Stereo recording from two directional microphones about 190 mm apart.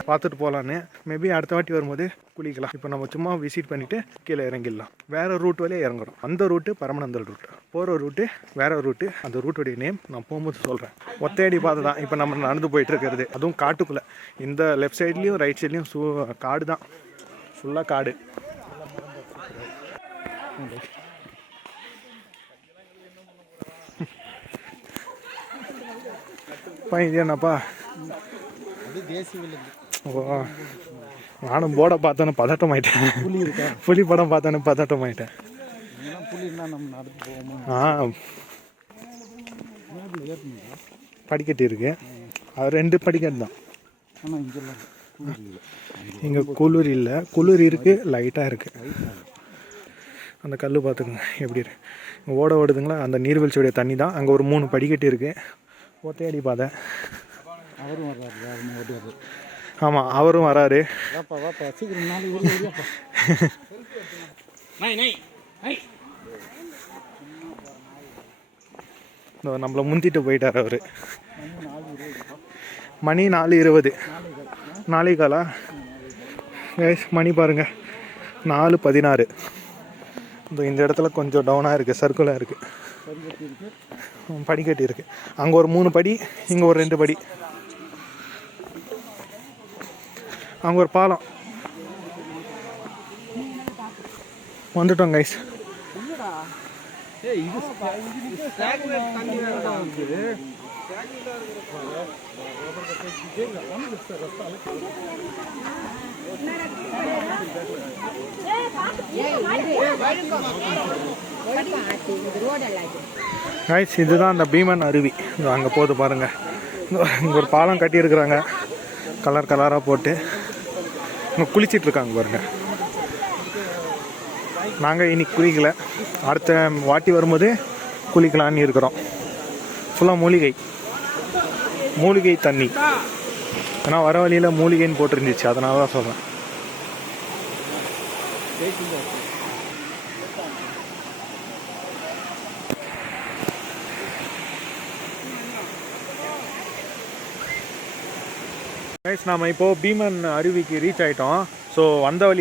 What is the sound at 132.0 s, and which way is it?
Speech, 5° left (ahead or behind).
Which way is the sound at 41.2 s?
25° left (ahead or behind).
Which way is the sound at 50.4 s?
5° right (ahead or behind).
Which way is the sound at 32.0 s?
30° left (ahead or behind).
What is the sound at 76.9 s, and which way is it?
A man's voice, 10° left (ahead or behind).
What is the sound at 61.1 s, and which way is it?
Speech, 50° right (ahead or behind).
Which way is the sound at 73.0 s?
15° left (ahead or behind).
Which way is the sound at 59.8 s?
5° left (ahead or behind).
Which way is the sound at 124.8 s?
10° left (ahead or behind).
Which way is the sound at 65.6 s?
35° left (ahead or behind).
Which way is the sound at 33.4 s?
20° left (ahead or behind).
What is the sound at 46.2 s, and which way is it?
Speech, 30° left (ahead or behind).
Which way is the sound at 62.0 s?
25° left (ahead or behind).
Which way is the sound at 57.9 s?
45° left (ahead or behind).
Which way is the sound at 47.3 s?
20° left (ahead or behind).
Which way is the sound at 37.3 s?
25° left (ahead or behind).